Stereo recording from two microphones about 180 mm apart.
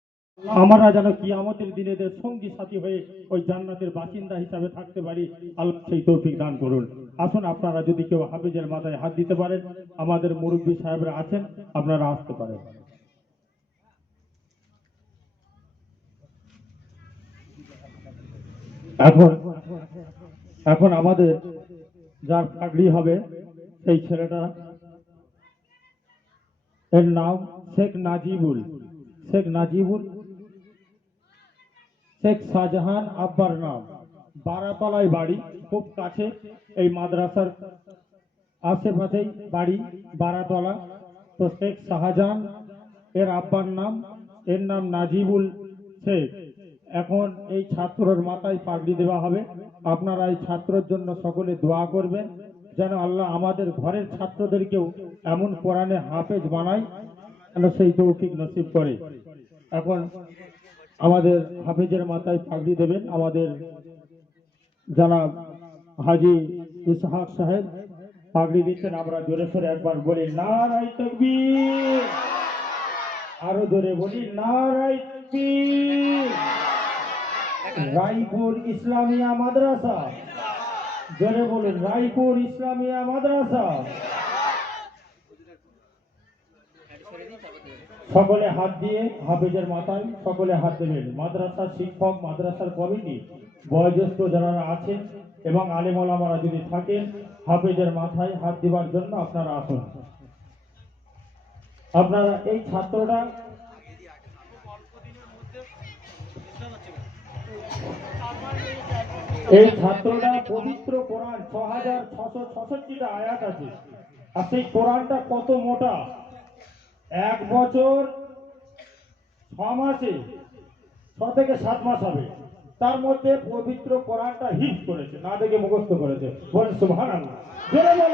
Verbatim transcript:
আমরা যেন কিয়ামতের দিনে সঙ্গী সাথী হয়ে ওই জান্নাতের বাসিন্দা হিসাবে থাকতে পারি, আল্লাহ সেই তৌফিক দান করুন। আসুন আপনারা যদি কেউ হাফিজের মাথায় হাত দিতে পারেন, আমাদের মুরব্বী সাহেবরা আছেন, আপনারা আসতে পারেন। এখন এখন আমাদের যার পাগড়ি হবে সেই ছেলেটা, এর নাম শেখ নাজিবুল শেখ নাজিবুল শেখ শাহজাহান আব্বার নাম, বারাপালায় বাড়ি, খুব কাছে এই মাদ্রাসার আশেপাশেই বাড়ি বারাতলা। তো শেখ শাহজাহান এর আব্বার নাম, এর নাম নাজিবুল শেখ। এখন এই ছাত্রের মাথায় পাগড়ি দেওয়া হবে। আপনারা এই ছাত্রের জন্য সকলে দোয়া করবেন যেন আল্লাহ আমাদের ঘরের ছাত্রদেরকেও এমন কোরআনে হাফেজ বানায়, যেন সেই তৌফিক নসিব করে। এখন আমাদের হাফেজের মাথায় পাগড়ি দেবেন আমাদের জনাব হাজী ইসহাক সাহেব, পাগড়ি দিচ্ছেন। আমরা জোরে সোরে একবার বলি নারায়ে তাকবীর, আরো জোরে বলি নারায়ে তাকবীর। রায়পুর ইসলামিয়া মাদ্রাসা, জোরে বলুন রায়পুর ইসলামিয়া মাদ্রাসা। সকলে হাত দিয়ে হাফেজের মাথায় সকলে হাত দেবেন। মাদ্রাসার শিক্ষক, মাদ্রাসার কমিটি, বয়োজ্যেষ্ঠ যারা আছেন এবং আলেম ওলামারা যদি থাকেন, হাফেজের মাথায় হাত দেওয়ার জন্য আপনারা আসুন। আপনারা এই ছাত্রটা এই ছাত্রটা পবিত্র কোরআন ছ হাজার ছশো ছষট্টিটা আয়াত আছে, আর সেই কোরআনটা কত মোটা, এক বছর ছ মাসে ছ থেকে সাত মাস হবে, তার মধ্যে পবিত্র কোরআনটা হিফজ করেছে, না দেখে মুখস্থ করেছে। বলেন সুবহানাল্লাহ।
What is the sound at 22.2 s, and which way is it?
A man's voice, 20° right (ahead or behind).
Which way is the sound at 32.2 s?
20° right (ahead or behind).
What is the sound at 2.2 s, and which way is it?
A man's voice, 25° right (ahead or behind).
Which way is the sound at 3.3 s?
10° left (ahead or behind).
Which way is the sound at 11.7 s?
25° right (ahead or behind).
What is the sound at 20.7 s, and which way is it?
A man's voice, 20° right (ahead or behind).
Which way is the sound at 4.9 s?
25° right (ahead or behind).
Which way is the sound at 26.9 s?
25° right (ahead or behind).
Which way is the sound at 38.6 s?
20° right (ahead or behind).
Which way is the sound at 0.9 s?
15° left (ahead or behind).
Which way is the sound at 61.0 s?
20° right (ahead or behind).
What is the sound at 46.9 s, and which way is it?
A man's voice, 20° right (ahead or behind).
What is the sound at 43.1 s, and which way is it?
A man's voice, 25° right (ahead or behind).